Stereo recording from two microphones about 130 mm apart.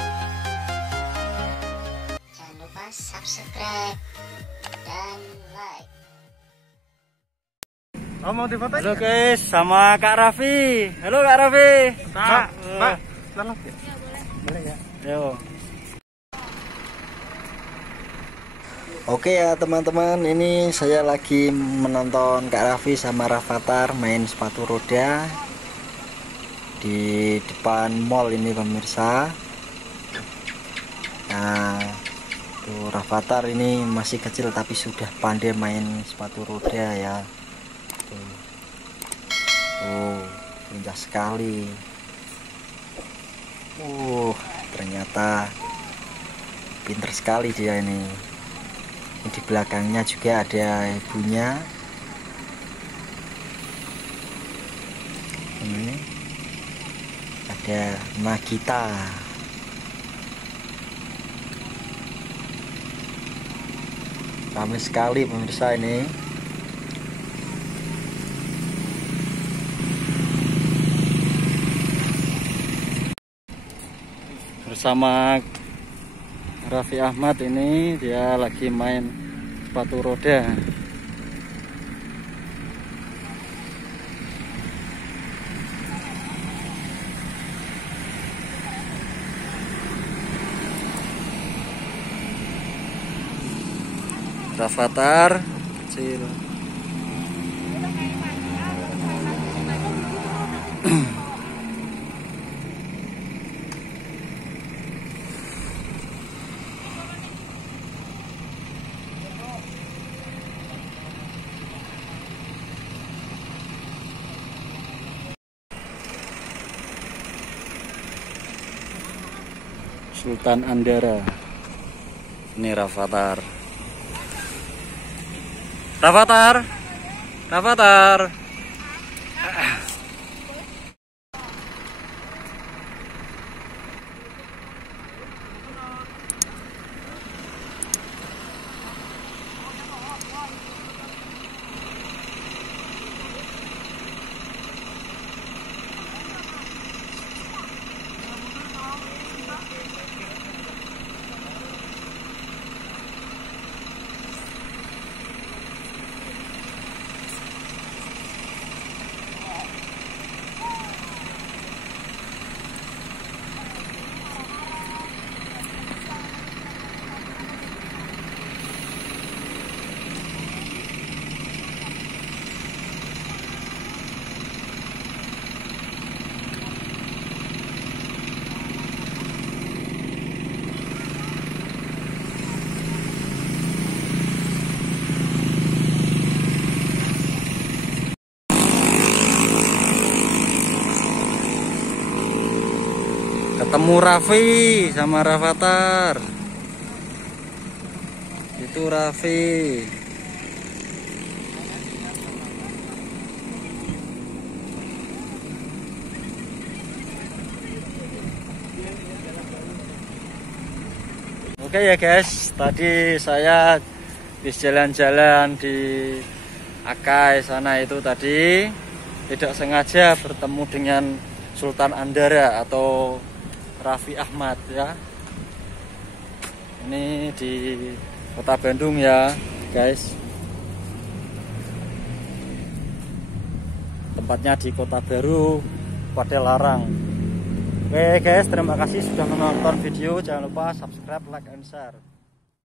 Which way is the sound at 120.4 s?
35° right (ahead or behind).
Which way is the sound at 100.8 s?
Centre (ahead or behind).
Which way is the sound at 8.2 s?
25° left (ahead or behind).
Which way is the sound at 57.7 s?
Centre (ahead or behind).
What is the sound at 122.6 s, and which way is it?
Speech, centre (ahead or behind).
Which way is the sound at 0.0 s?
Centre (ahead or behind).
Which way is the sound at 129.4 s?
Centre (ahead or behind).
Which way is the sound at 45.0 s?
Centre (ahead or behind).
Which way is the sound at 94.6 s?
Centre (ahead or behind).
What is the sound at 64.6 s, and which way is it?
Speech, centre (ahead or behind).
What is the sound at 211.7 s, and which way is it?
Speech, centre (ahead or behind).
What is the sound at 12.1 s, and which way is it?
Speech, 25° left (ahead or behind).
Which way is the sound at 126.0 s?
5° left (ahead or behind).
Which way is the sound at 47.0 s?
Centre (ahead or behind).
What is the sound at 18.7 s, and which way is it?
Speech, centre (ahead or behind).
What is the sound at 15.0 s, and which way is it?
Speech, 10° right (ahead or behind).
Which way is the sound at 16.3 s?
35° left (ahead or behind).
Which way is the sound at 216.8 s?
Centre (ahead or behind).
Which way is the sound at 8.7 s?
Centre (ahead or behind).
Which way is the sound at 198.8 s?
5° left (ahead or behind).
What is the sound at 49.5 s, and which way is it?
Speech, centre (ahead or behind).